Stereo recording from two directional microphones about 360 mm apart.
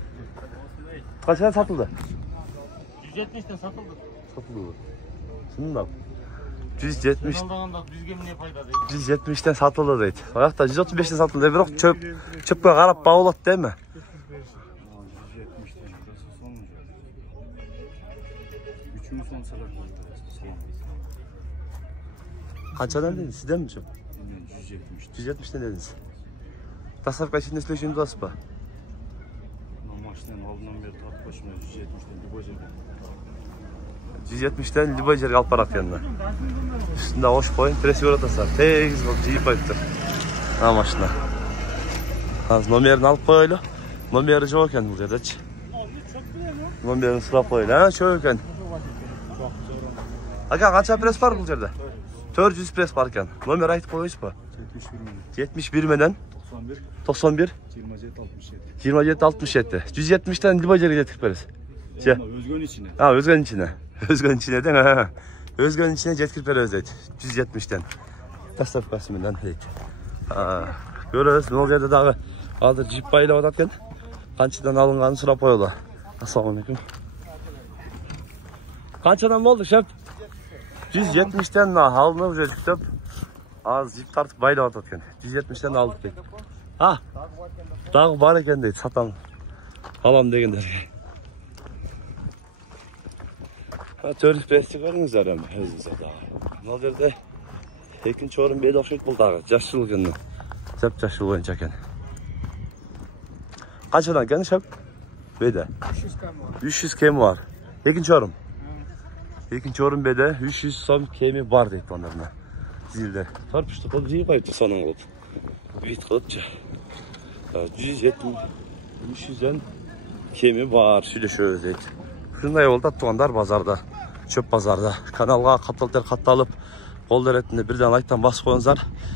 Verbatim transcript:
Kaçına satıldı? yüz yetmişten satıldı. Satıldı. Şimdi bak. yüz yetmiş. yüz yetmişten satıldı deydi. Ayakta yüz otuz beşten satıldı. Biroq çöp çöpke qarap bağlat değil mi? Üçüncü son salak. Kaçadan dediniz? Sizden mi çöp? yüz yetmiş. yüz yetmişten dediniz. Tasavvuf kaçında işleşimde aspa? Maçtan aldığından beri tat başına yüz yetmişten Libajer. yüz yetmişten Libajer Alparak yanına. Üstünde hoş koyun, presiyor atasar. Tegiz bak, ciyip ayıptır. Ha maşına. Numerini alıp koyuyla. Numeri çok eken bu yerdeç. Numerini sıra koyuyla. Ha çok eken. Aka kaça pres var bu yerde? dört yüz pres var eken. Numeri ayıp koyuyuz mu? yetmiş bir meden. doksan bir. yirmi yedi altmış yedi. yüz yetmişten Libajer'e getirip veririz. Özgön içine. Ha Özgön içine. Özgön içine değil mi? Özgön içine getirip veririz deydi. yüz yetmişten. Tasavvuf kasımından deydi. Görürüz. Ne oluyor da dağı. Hazır jip bayla vadatken. Kançıdan alınğanı sıra koyuyorlar. Assalamualaikum. Kançadan mı oldu şef? yüz yetmişten alınıp gözüktüp. Az jip tartıp bayla vadatken. yüz yetmişten aldık deydi. Ha, dağ var eken deydi, satam. Alam degenler. dört yüz plastik varınız var ama özünüze dağı. Mal yerde ikinci orun beyde okşayıp bul dağı, yaşçılıkını. Zep yaşçılık oyunca eken. Kaçadan eken şap? Beyde. üç yüz kemi var. İkinci orun. İkinci orun beyde üç yüz som kemi var deyip onlarına. Zilde. Tarpıştık olup iyi bayıptı sonan oldu. Bit kılıpça. yüz yetmiş, üç yüzden kemi var, şöyle şöyle deydi. Şunday yolda tuğanlar bazarda, çöp bazarda. Kanalga kaptalter kattalıp, kol deretinde birden ayttan bas koyunuzlar.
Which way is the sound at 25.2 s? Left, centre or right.
Centre.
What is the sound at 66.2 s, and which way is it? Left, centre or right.
Speech, centre.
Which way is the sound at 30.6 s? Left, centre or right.
Left.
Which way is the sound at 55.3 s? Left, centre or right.
Centre.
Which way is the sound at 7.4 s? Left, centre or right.
Centre.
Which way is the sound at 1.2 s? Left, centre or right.
Centre.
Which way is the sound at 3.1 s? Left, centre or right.
Left.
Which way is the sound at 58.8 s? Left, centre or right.
Centre.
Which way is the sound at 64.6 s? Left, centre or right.
Centre.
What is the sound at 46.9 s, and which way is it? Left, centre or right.
A man's voice, centre.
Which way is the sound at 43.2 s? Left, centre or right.
Centre.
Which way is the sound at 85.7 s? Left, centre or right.
Centre.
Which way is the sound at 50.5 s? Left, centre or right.
Centre.